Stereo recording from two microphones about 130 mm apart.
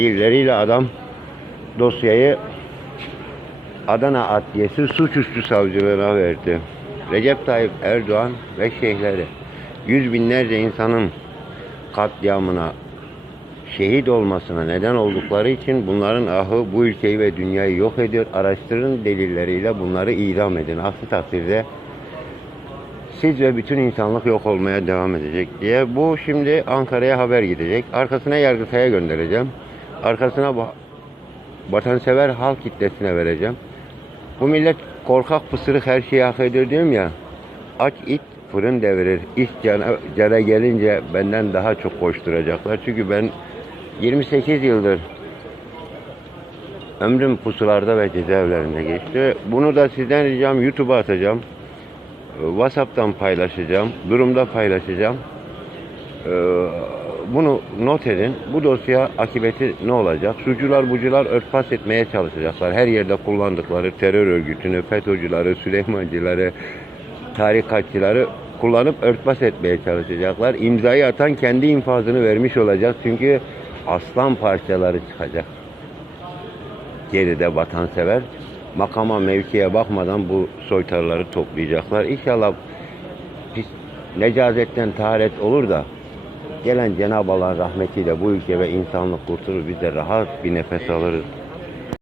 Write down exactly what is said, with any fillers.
Birileri adam dosyayı Adana Adliyesi suçüstü savcılığına verdi. Recep Tayyip Erdoğan ve şeyhleri yüz binlerce insanın katliamına, şehit olmasına neden oldukları için bunların ahı bu ülkeyi ve dünyayı yok ediyor. Araştırın, delilleriyle bunları idam edin. Aksi takdirde siz ve bütün insanlık yok olmaya devam edecek diye. Bu şimdi Ankara'ya haber gidecek. Arkasına Yargıtay'a göndereceğim. Arkasına vatansever halk kitlesine vereceğim. Bu millet korkak, pısırık, her şeyi hak ediyor diyorum ya. Aç it fırın devirir. İş cana, cana gelince benden daha çok koşturacaklar. Çünkü ben yirmi sekiz yıldır ömrüm pusularda ve cezaevlerinde geçti. Bunu da sizden ricam YouTube'a atacağım. WhatsApp'tan paylaşacağım. Durumda paylaşacağım. Bunu not edin. Bu dosya akıbeti ne olacak? Sucular bucular örtbas etmeye çalışacaklar. Her yerde kullandıkları terör örgütünü, FETÖ'cüleri, Süleymancıları, tarikatçıları kullanıp örtbas etmeye çalışacaklar. İmzayı atan kendi infazını vermiş olacak. Çünkü aslan parçaları çıkacak. Geride vatansever, makama, mevkiye bakmadan bu soytarıları toplayacaklar. İnşallah pis necazetten taharet olur da gelen Cenab-ı Allah'ın rahmetiyle bu ülke ve insanlık kurtulur. Biz de rahat bir nefes alırız.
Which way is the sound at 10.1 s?
Centre (ahead or behind).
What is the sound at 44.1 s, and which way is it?
A man's voice, 15° left (ahead or behind).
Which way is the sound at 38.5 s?
5° left (ahead or behind).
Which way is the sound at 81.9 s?
15° left (ahead or behind).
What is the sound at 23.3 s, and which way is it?
A man's voice, 15° left (ahead or behind).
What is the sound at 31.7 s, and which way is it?
A man's voice, 15° left (ahead or behind).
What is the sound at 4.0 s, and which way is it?
Speech, 15° left (ahead or behind).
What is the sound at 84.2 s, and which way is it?
A man's voice, 20° left (ahead or behind).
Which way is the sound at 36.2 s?
10° left (ahead or behind).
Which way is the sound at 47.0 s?
15° left (ahead or behind).